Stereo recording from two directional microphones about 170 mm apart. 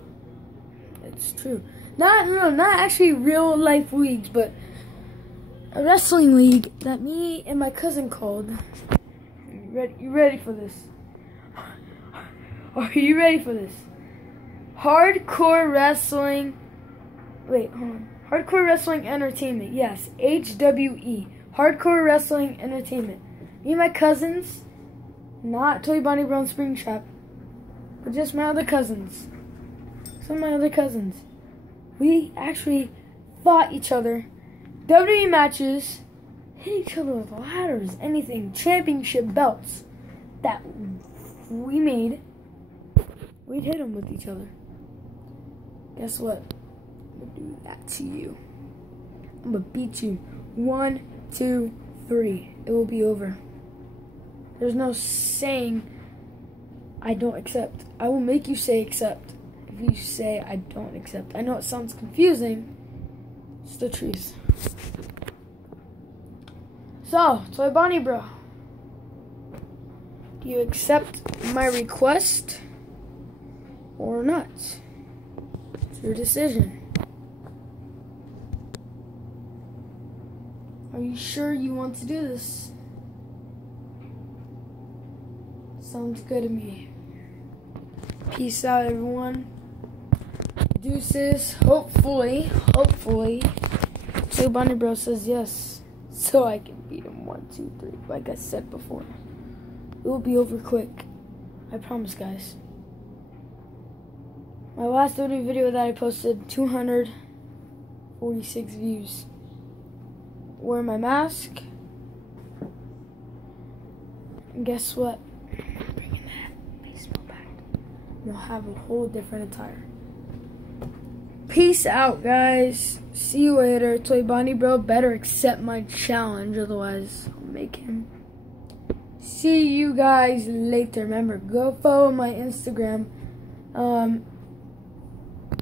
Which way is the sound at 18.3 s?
5° right (ahead or behind).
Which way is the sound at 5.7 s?
25° left (ahead or behind).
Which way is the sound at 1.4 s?
15° right (ahead or behind).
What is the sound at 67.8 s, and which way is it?
A woman's voice, 10° right (ahead or behind).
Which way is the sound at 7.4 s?
20° right (ahead or behind).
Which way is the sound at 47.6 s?
20° right (ahead or behind).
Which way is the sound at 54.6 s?
15° right (ahead or behind).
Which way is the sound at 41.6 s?
10° right (ahead or behind).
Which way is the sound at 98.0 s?
5° left (ahead or behind).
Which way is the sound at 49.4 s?
20° right (ahead or behind).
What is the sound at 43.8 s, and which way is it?
A woman's voice, 10° right (ahead or behind).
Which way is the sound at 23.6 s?
15° right (ahead or behind).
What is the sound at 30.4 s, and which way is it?
A woman's voice, 30° right (ahead or behind).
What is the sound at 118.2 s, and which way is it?
A woman's voice, 20° right (ahead or behind).